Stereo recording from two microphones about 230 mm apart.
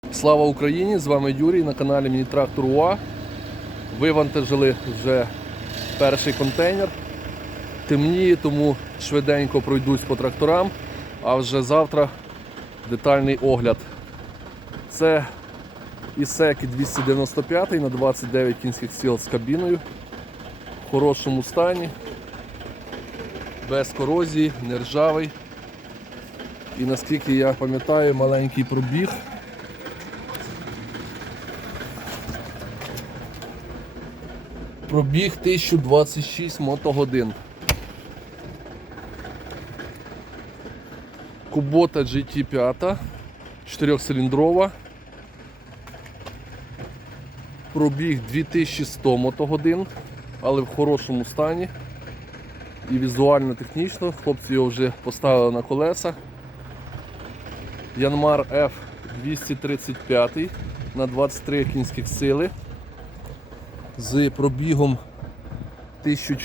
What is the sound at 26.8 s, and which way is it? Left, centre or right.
Speech, centre.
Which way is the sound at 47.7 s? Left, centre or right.
Centre.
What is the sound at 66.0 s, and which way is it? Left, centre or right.
Speech, centre.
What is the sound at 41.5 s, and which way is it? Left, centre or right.
Speech, centre.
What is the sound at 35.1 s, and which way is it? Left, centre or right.
Speech, right.